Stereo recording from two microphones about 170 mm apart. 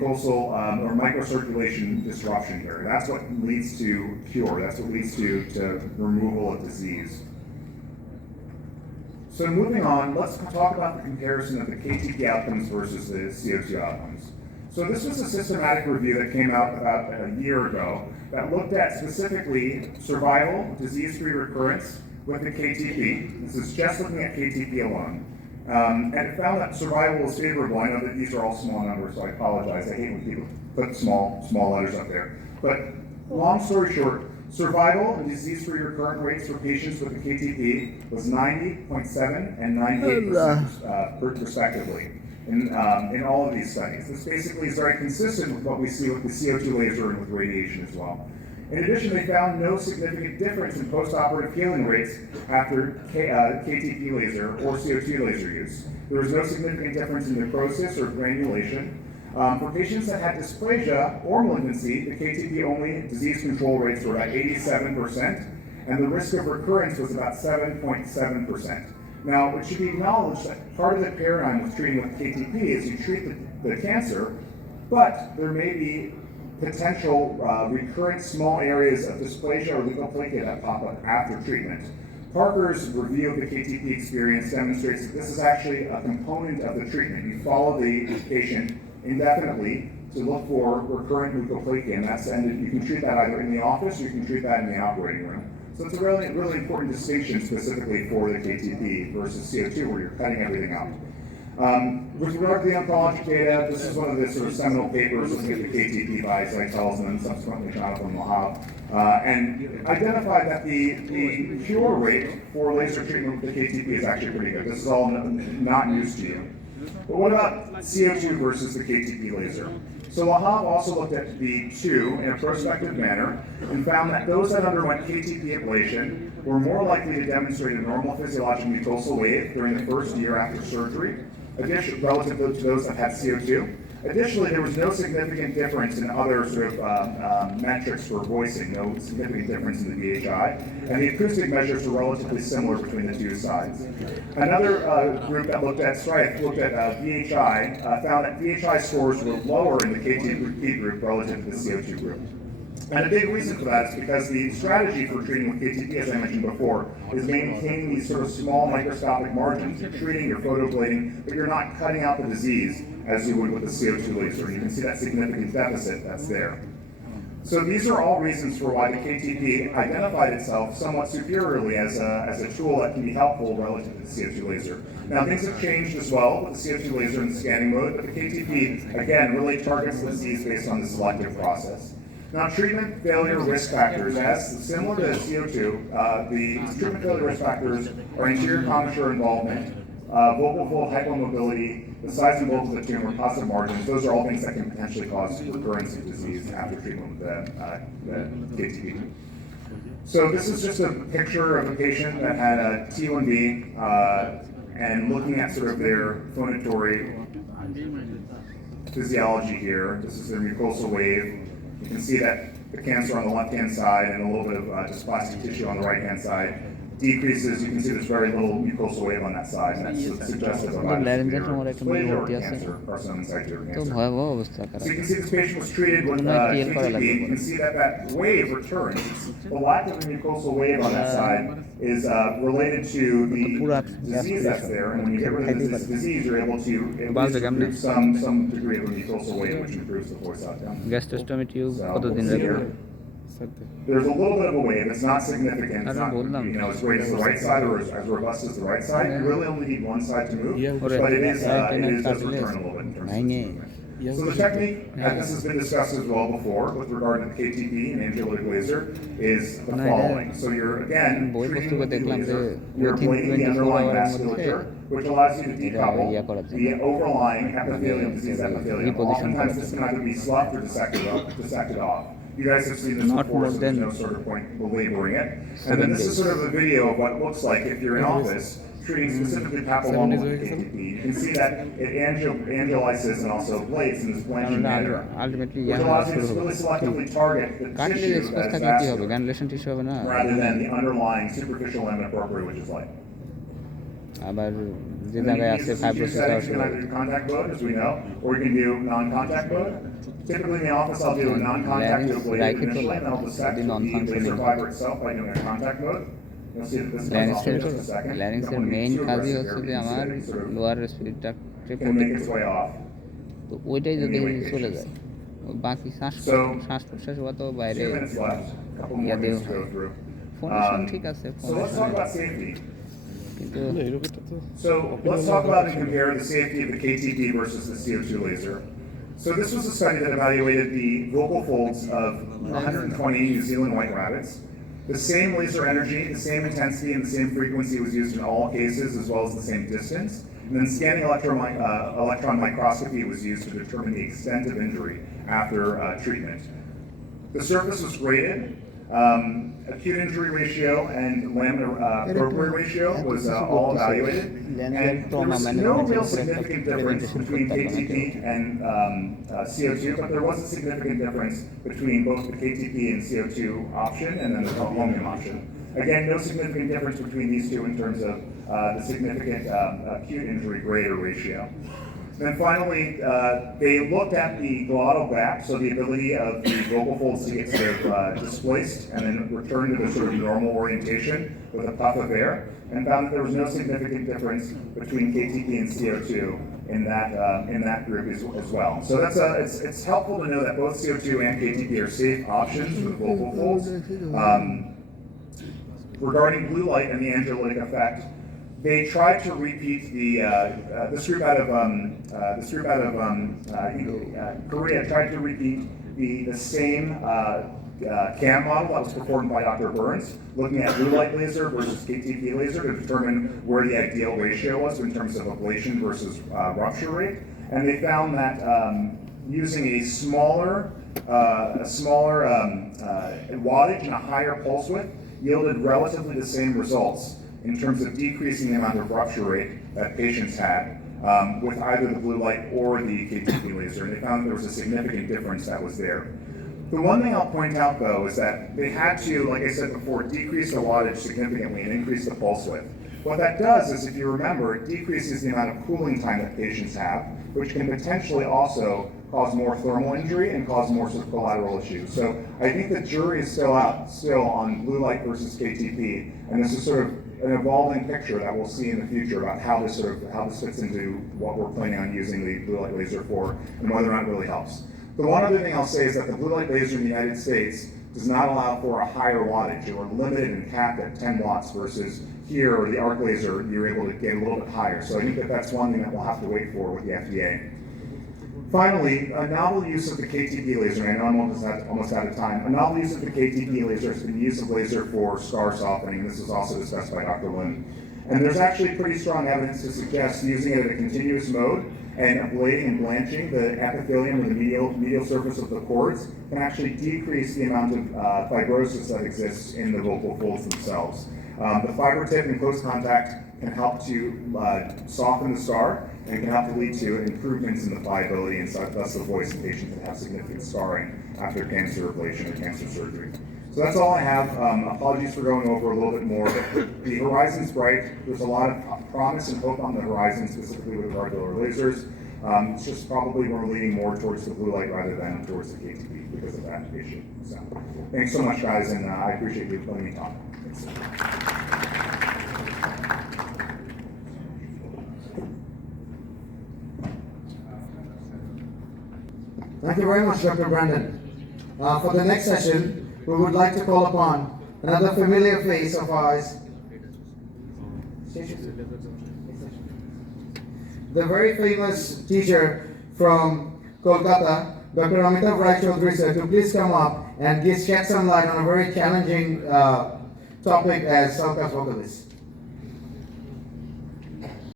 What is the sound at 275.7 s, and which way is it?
A man's voice, 20° left (ahead or behind).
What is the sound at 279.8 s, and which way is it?
A man's voice, 60° left (ahead or behind).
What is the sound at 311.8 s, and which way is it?
A man's voice, 30° left (ahead or behind).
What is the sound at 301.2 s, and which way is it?
A man's voice, 15° left (ahead or behind).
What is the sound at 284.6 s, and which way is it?
Speech, 15° left (ahead or behind).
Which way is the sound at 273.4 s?
20° left (ahead or behind).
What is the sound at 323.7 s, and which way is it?
A man's voice, 50° left (ahead or behind).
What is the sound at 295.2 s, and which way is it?
A man's voice, 20° left (ahead or behind).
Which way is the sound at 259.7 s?
10° left (ahead or behind).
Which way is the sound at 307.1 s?
15° left (ahead or behind).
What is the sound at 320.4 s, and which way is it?
Speech, 20° left (ahead or behind).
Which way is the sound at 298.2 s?
50° left (ahead or behind).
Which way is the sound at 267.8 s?
20° left (ahead or behind).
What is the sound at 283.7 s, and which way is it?
Speech, 50° left (ahead or behind).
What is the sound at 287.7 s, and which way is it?
A man's voice, 20° left (ahead or behind).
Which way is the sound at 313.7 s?
20° left (ahead or behind).